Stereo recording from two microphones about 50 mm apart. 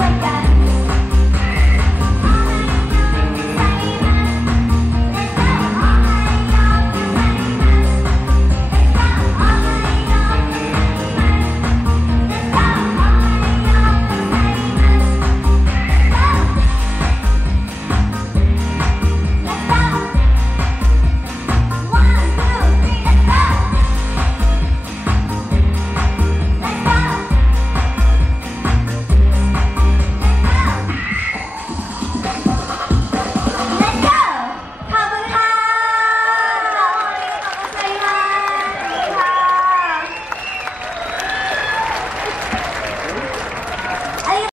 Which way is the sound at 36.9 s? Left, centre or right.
Right.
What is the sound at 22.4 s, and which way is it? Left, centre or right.
Music, right.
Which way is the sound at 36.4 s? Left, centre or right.
Right.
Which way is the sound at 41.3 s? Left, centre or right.
Right.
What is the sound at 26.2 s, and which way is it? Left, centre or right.
Music, right.